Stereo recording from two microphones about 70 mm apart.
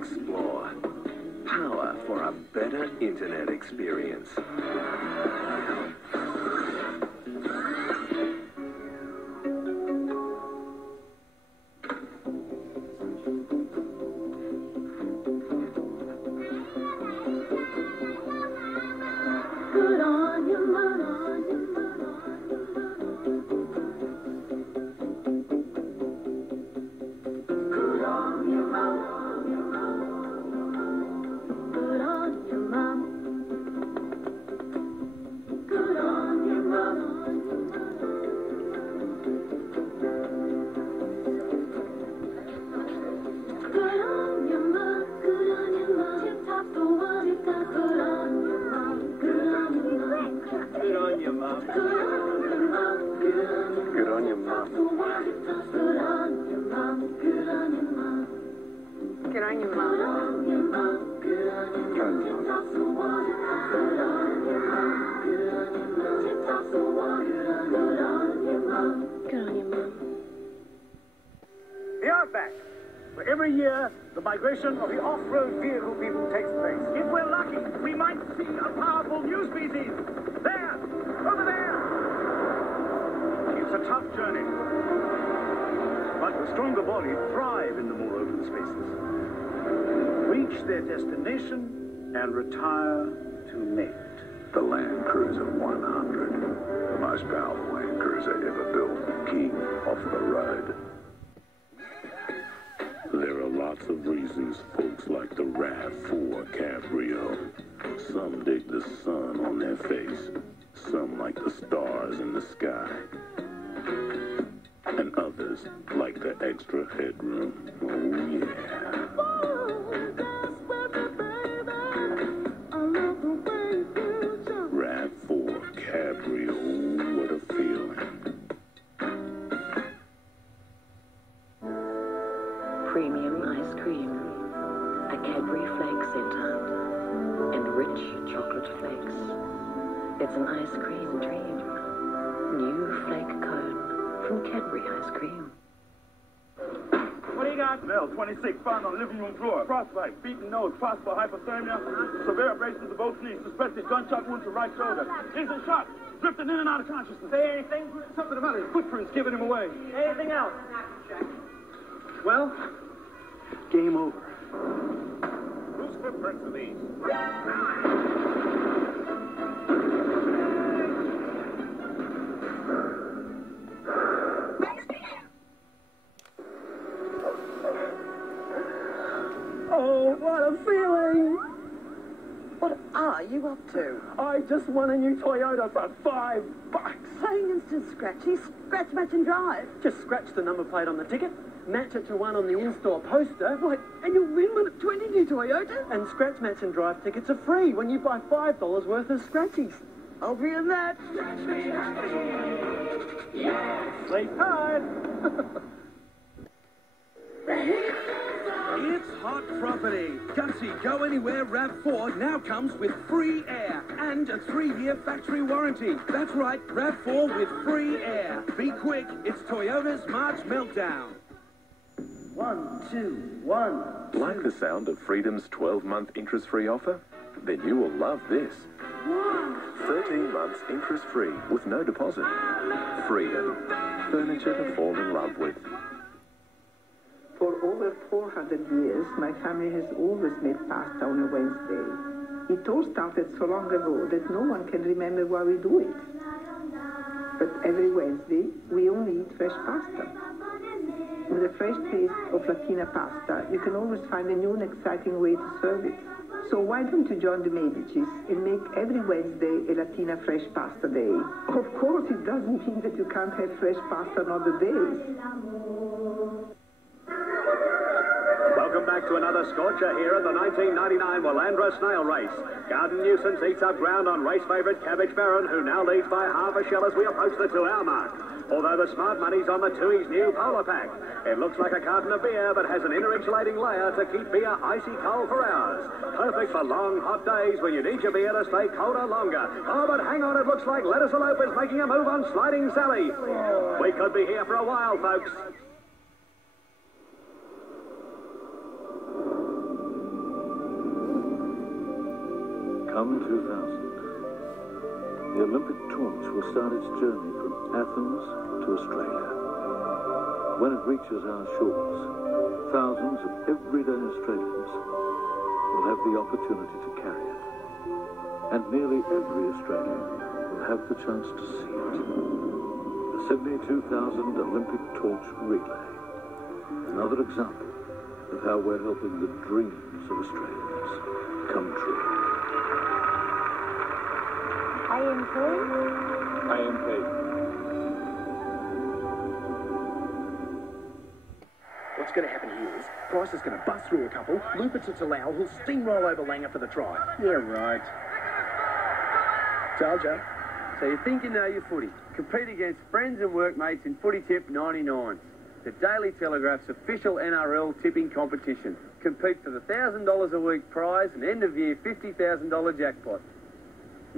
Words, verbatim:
Explore. Power for a better internet experience. Good on your mother. Good on your mom. Good on your mom. The Outback, where every year the migration of the off-road vehicle people takes place. If we're lucky, we might see a powerful new species. There! Over there! It's a tough journey. But the stronger bodies thrive in the more open spaces. Reach their destination and retire to mate. The Land Cruiser one hundred. The most powerful Land Cruiser ever built. King off the road. There are lots of reasons folks like the RAV four Cabrio. Some dig the sun on their face. Some like the stars in the sky. And others like the extra headroom. Oh, yeah. RAV four Cabrio, what a feeling. Premium ice cream, a Cadbury Flake center, and rich chocolate flakes. It's an ice cream dream. New flake cone from Cadbury Ice Cream. What do you got? Male, twenty-six, found on living room floor. Frostbite, beaten nose, possible hypothermia, uh-huh. Severe abrasions of both knees, suspected gunshot wound to right shoulder. Instant shock, drifting in and out of consciousness. Say anything? Something about his footprints giving him away. Anything else? Well, game over. Whose footprints are these? Oh, what a feeling! What are you up to? I just won a new Toyota for five bucks. Playing instant scratchy, scratch, match and drive. Just scratch the number plate on the ticket, match it to one on the in-store poster. What? And you'll win one of twenty new Toyotas? And scratch, match and drive tickets are free when you buy five dollars worth of scratchies. I'll be in that. Scratch me happy. Yes. Sleep tight. It's Hot Property. Gussie Go Anywhere RAV four now comes with free air and a three-year factory warranty. That's right, RAV four with free air. Be quick, it's Toyota's March Meltdown. One, two, one, two. Like the sound of Freedom's twelve-month interest-free offer? Then you will love this. thirteen months interest-free with no deposit. Freedom. Furniture to fall in love with. For over four hundred years, my family has always made pasta on a Wednesday. It all started so long ago that no one can remember why we do it. But every Wednesday, we only eat fresh pasta. With the fresh taste of Latina pasta, you can always find a new and exciting way to serve it. So why don't you join the Medicis and make every Wednesday a Latina fresh pasta day? Of course, it doesn't mean that you can't have fresh pasta on other days. Welcome back to another scorcher here at the nineteen ninety-nine Willandra Snail Race. Garden Nuisance eats up ground on race favourite Cabbage Baron, who now leads by half a shell as we approach the two-hour mark. Although the smart money's on the Tooheys new Polar Pack. It looks like a carton of beer, but has an inner insulating layer to keep beer icy cold for hours. Perfect for long, hot days when you need your beer to stay colder longer. Oh, but hang on, it looks like Lettuce Elope is making a move on Sliding Sally. We could be here for a while, folks. Come two thousand. The Olympic torch will start its journey from Athens to Australia. When it reaches our shores, thousands of everyday Australians will have the opportunity to carry it. And nearly every Australian will have the chance to see it. The Sydney two thousand Olympic Torch Relay. Another example of how we're helping the dreams of Australians come true. I M P. I M P. What's going to happen here is Price is going to bust through a couple, loop it to Talau, who'll steamroll over Langer for the try. Yeah, right. Told ya. So you think you know your footy. Compete against friends and workmates in Footy Tip ninety-nine. The Daily Telegraph's official N R L tipping competition. Compete for the one thousand dollars a week prize and end-of-year fifty thousand dollar jackpot.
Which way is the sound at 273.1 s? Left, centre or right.
Left.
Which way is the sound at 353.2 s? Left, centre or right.
Left.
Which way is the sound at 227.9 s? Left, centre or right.
Centre.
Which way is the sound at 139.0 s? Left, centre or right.
Centre.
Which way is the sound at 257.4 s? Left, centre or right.
Left.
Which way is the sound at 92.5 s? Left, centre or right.
Left.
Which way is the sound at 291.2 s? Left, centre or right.
Centre.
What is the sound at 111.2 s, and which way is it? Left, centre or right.
Speech, centre.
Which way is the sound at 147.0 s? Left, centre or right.
Left.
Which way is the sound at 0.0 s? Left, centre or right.
Centre.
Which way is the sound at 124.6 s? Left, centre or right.
Centre.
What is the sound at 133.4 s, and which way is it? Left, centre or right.
Music, centre.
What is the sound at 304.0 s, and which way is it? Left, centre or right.
Music, centre.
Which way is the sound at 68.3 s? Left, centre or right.
Left.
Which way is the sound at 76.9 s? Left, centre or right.
Left.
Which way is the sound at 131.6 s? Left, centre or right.
Centre.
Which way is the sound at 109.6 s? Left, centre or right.
Left.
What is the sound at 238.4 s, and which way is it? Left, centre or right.
Speech, centre.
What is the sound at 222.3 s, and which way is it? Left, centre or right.
Music, centre.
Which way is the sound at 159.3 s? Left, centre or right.
Left.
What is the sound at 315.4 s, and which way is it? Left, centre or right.
Music, left.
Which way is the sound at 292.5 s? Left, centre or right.
Centre.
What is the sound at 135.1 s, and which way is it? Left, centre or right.
Music, left.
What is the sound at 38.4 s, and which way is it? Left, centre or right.
Music, centre.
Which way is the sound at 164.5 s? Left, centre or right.
Centre.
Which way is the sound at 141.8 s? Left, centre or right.
Centre.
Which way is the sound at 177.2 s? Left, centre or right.
Centre.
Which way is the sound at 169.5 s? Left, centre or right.
Left.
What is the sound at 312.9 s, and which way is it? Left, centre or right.
Music, left.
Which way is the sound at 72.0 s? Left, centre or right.
Centre.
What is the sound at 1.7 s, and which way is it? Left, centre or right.
A man's voice, centre.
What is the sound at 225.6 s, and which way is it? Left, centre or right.
Speech, left.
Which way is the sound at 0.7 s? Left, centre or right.
Centre.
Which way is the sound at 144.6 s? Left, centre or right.
Centre.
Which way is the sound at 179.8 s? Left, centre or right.
Left.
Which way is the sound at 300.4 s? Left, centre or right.
Centre.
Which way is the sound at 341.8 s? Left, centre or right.
Centre.